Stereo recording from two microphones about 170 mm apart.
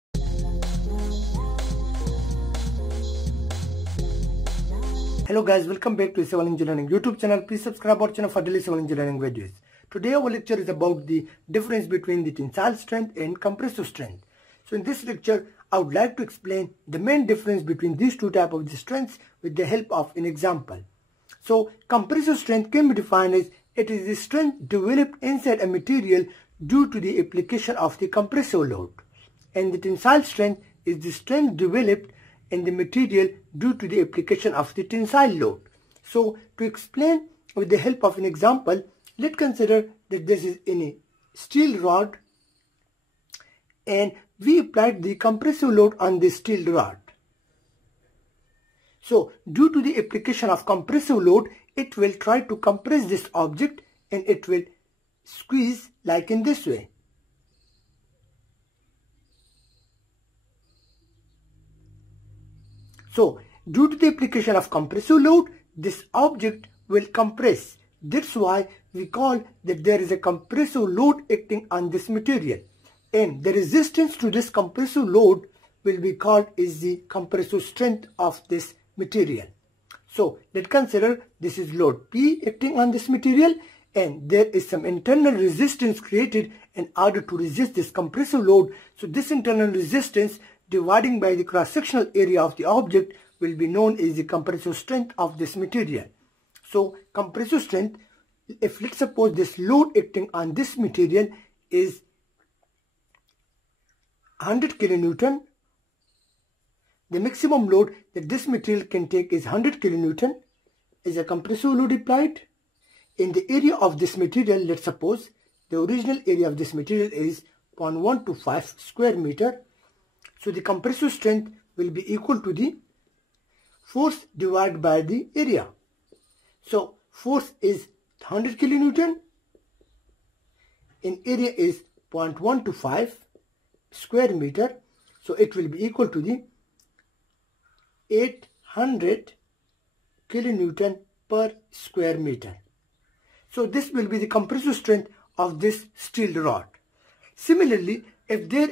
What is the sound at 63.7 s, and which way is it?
Speech, 15° left (ahead or behind).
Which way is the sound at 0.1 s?
Centre (ahead or behind).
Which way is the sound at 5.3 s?
15° left (ahead or behind).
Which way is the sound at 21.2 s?
20° left (ahead or behind).